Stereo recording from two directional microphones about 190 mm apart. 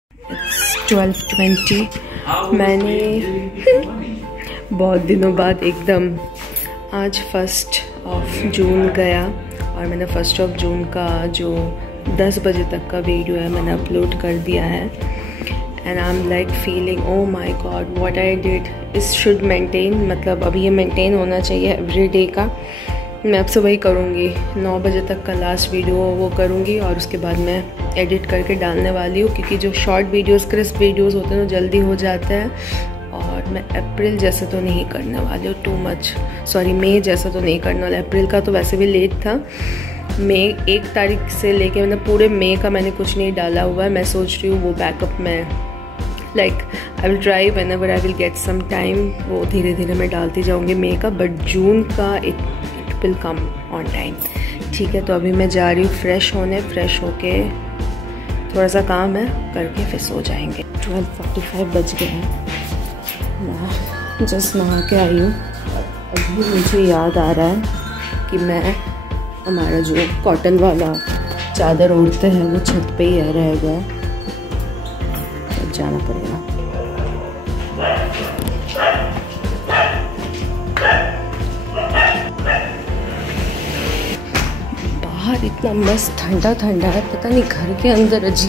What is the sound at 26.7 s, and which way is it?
Speech, 10° right (ahead or behind).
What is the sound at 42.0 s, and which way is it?
Speech, centre (ahead or behind).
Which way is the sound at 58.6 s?
10° right (ahead or behind).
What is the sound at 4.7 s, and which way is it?
Speech, 15° right (ahead or behind).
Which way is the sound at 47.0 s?
10° right (ahead or behind).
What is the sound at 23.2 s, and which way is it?
Speech, 20° right (ahead or behind).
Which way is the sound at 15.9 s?
5° right (ahead or behind).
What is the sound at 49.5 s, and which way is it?
Speech, 15° right (ahead or behind).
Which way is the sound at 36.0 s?
5° right (ahead or behind).